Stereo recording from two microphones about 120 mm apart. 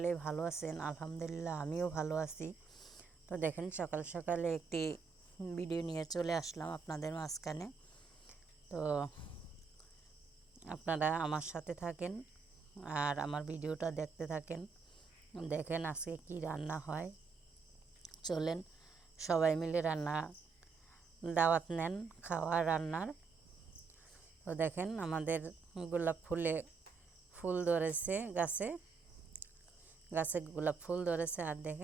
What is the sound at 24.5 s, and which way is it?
A woman's voice, 15° right (ahead or behind).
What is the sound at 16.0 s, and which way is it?
A woman's voice, 15° right (ahead or behind).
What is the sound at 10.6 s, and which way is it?
Speech, 10° right (ahead or behind).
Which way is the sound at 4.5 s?
25° left (ahead or behind).